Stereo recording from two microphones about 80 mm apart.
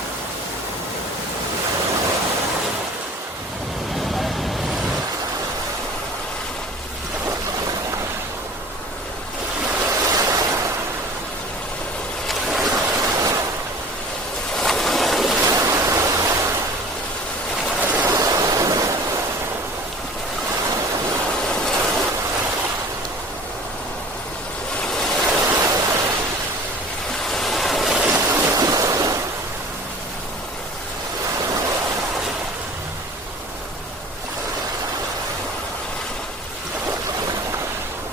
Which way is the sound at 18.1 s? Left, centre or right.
Right.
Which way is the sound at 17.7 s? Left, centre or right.
Right.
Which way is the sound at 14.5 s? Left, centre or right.
Centre.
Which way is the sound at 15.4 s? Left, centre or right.
Right.